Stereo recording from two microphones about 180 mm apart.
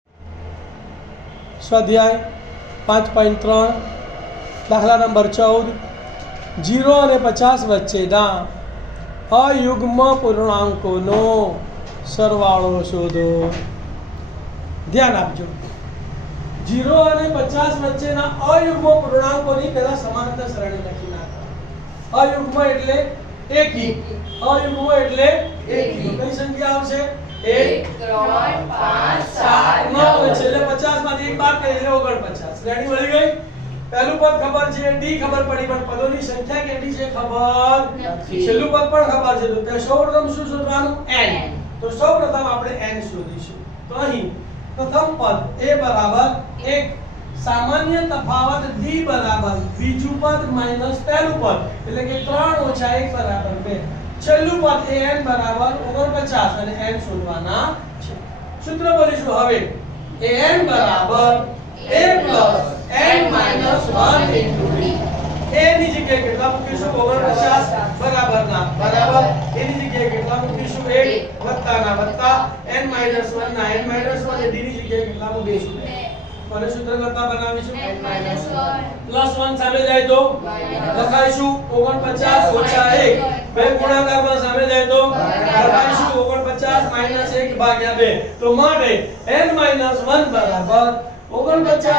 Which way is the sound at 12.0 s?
25° left (ahead or behind).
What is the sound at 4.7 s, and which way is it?
A man's voice, 25° left (ahead or behind).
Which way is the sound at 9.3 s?
25° left (ahead or behind).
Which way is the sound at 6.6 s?
25° left (ahead or behind).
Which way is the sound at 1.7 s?
25° left (ahead or behind).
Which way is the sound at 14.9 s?
35° left (ahead or behind).